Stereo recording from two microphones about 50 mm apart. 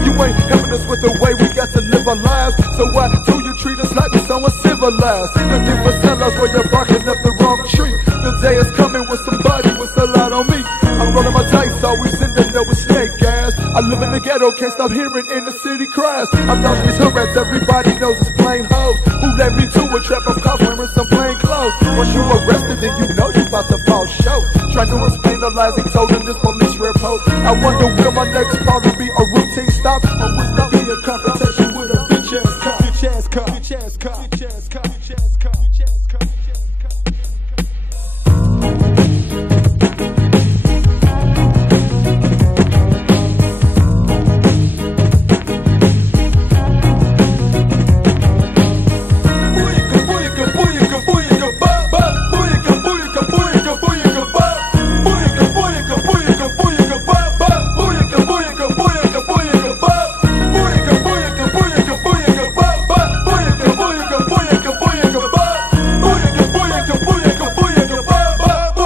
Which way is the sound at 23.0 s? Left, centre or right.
Right.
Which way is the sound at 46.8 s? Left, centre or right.
Right.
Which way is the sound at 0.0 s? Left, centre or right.
Right.